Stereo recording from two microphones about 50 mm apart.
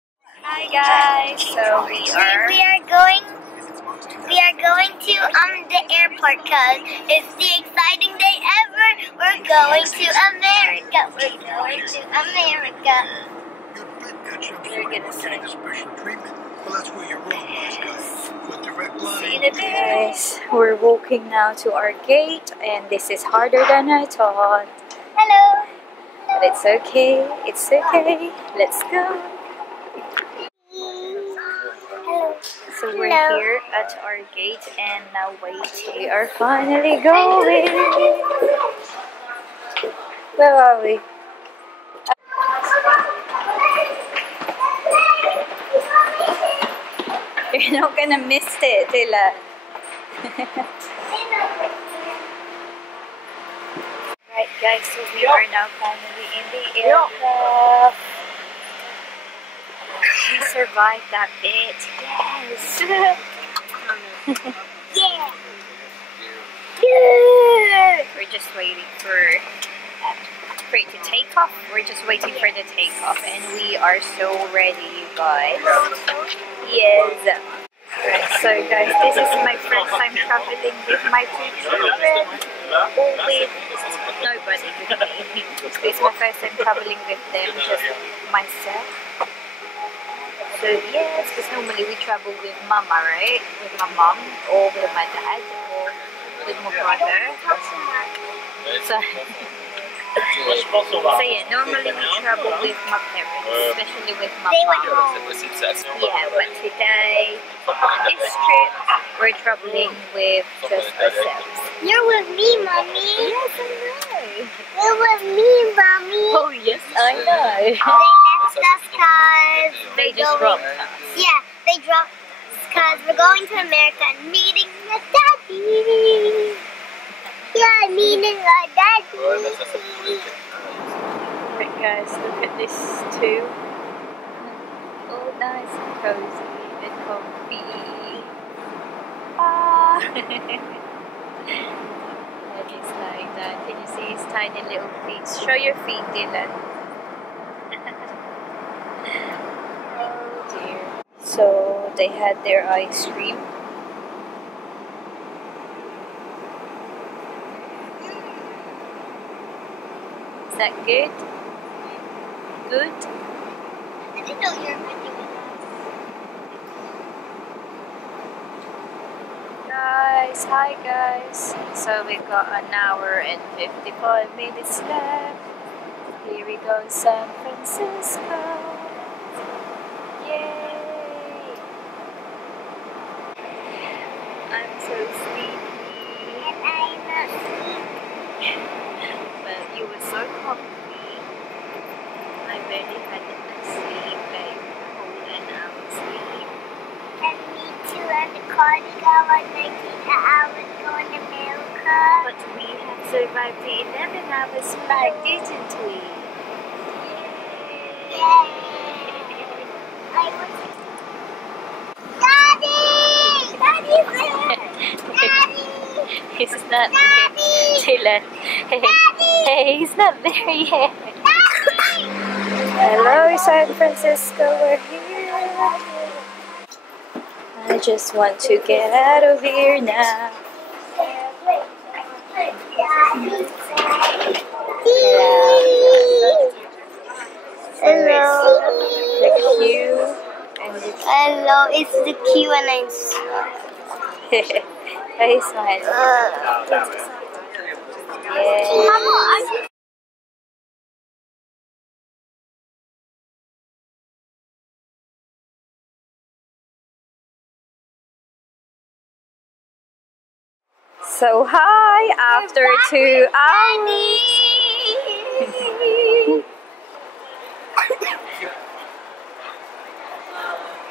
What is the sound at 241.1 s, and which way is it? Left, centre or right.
Child singing, centre.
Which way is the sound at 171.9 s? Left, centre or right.
Centre.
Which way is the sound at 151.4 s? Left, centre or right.
Centre.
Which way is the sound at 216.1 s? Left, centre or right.
Centre.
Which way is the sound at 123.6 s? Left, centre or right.
Centre.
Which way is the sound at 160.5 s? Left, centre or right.
Right.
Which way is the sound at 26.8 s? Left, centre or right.
Centre.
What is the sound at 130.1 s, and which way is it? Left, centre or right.
Speech, centre.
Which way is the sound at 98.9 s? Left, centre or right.
Right.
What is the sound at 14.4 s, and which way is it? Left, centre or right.
Speech, right.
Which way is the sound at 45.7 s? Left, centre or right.
Right.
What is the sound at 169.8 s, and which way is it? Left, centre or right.
Speech, centre.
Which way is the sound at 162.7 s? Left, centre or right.
Right.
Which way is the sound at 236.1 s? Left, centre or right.
Centre.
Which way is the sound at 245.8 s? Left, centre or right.
Right.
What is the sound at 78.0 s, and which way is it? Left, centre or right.
Speech, right.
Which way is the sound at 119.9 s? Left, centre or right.
Right.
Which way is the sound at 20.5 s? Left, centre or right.
Centre.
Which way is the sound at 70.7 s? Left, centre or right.
Right.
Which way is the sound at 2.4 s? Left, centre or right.
Left.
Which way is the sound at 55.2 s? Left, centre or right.
Right.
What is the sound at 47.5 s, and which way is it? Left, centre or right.
A woman's voice, centre.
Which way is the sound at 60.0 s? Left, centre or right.
Right.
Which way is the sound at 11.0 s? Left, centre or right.
Right.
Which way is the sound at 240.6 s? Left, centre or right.
Centre.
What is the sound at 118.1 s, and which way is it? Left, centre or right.
Music, centre.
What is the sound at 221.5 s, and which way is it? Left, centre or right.
Children playing, right.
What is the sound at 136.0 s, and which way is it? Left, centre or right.
Speech, right.